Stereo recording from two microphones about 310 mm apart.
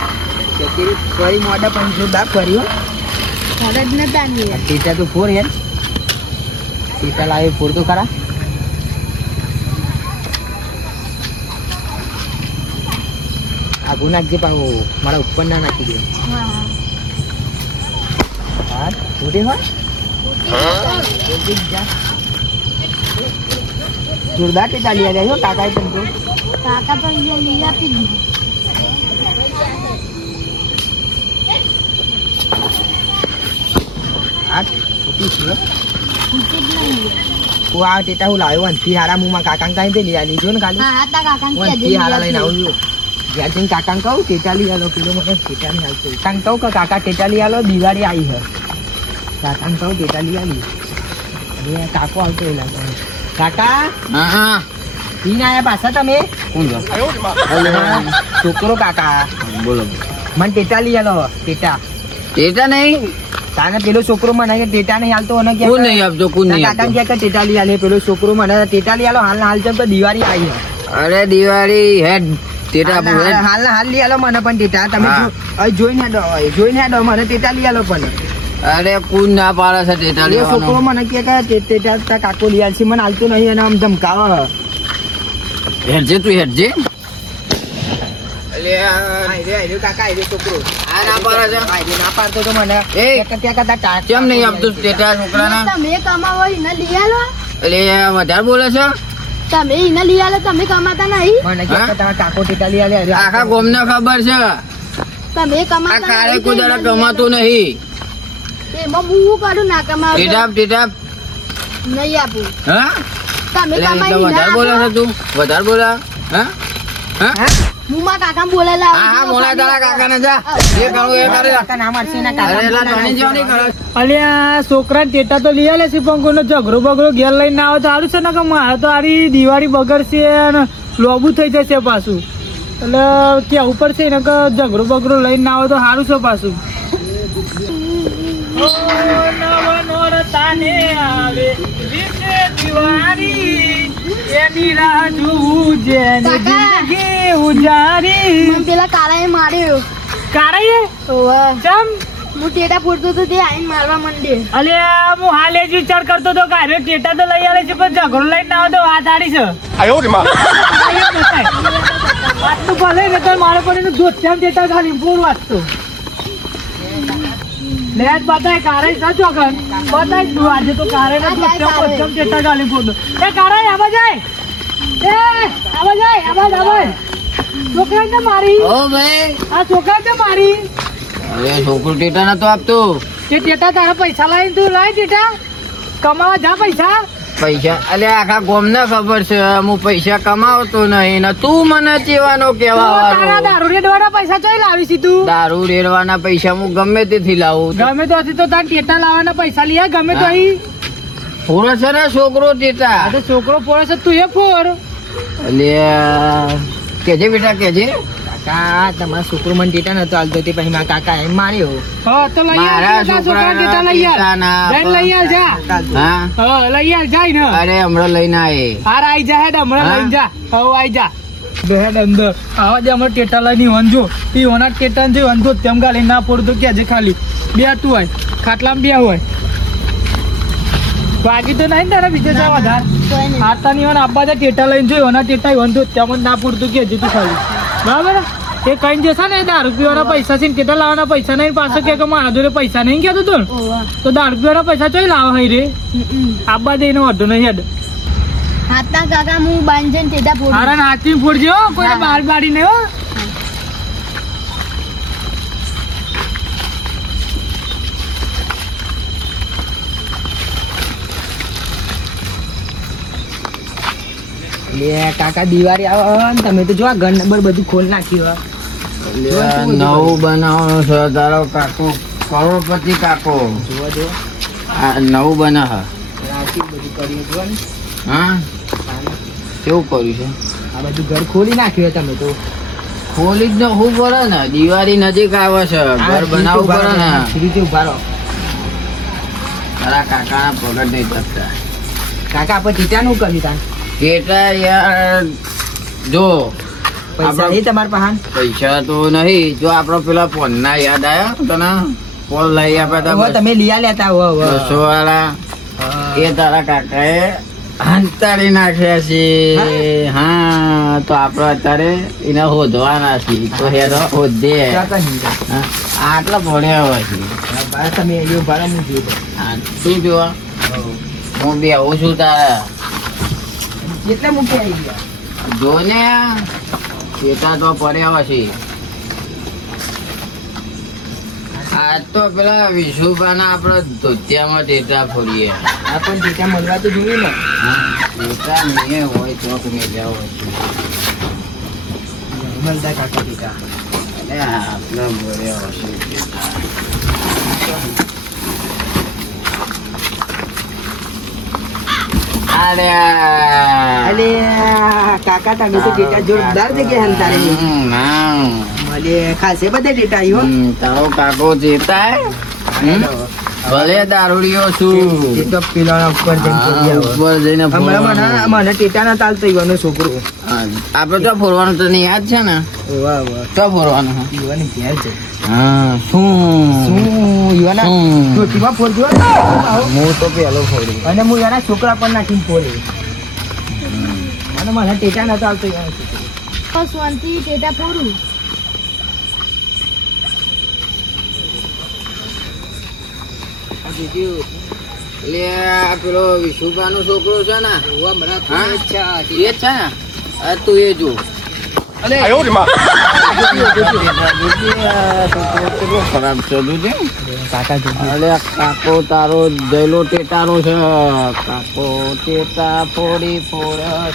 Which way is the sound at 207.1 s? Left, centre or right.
Centre.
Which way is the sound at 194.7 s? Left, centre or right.
Right.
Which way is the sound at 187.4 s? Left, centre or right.
Centre.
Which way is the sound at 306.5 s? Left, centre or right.
Right.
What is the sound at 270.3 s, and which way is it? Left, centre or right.
Speech, centre.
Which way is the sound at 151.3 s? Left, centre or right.
Right.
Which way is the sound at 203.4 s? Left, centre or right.
Right.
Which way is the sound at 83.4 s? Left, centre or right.
Centre.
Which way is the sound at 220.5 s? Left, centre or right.
Right.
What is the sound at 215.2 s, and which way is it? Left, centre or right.
Speech, centre.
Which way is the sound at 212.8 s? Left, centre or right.
Centre.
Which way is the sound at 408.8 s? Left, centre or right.
Centre.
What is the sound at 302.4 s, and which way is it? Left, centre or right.
Speech, centre.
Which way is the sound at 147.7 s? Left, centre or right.
Centre.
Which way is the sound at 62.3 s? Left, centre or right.
Centre.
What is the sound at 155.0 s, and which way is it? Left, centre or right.
Speech, centre.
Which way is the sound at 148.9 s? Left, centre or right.
Right.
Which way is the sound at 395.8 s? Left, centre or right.
Centre.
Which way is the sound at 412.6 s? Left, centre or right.
Centre.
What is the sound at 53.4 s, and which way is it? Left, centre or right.
Speech, centre.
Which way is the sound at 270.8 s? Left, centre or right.
Centre.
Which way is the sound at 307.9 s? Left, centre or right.
Centre.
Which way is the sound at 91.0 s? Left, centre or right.
Centre.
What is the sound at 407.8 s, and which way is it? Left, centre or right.
Speech, centre.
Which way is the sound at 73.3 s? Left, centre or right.
Right.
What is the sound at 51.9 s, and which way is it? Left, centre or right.
Speech, right.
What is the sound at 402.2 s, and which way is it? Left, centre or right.
Speech, centre.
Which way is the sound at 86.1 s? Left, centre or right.
Centre.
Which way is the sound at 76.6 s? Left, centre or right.
Right.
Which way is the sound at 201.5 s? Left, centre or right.
Centre.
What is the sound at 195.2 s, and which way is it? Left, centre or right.
A woman's voice, centre.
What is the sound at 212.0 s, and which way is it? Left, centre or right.
Speech, right.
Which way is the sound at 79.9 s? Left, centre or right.
Right.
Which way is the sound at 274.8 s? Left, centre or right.
Centre.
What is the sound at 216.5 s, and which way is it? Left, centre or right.
Speech, right.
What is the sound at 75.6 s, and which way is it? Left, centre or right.
Speech, centre.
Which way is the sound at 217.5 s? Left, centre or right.
Centre.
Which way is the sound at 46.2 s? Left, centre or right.
Centre.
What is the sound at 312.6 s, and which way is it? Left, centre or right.
Speech, centre.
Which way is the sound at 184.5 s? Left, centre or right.
Right.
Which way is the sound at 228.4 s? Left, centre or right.
Right.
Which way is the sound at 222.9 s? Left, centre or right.
Centre.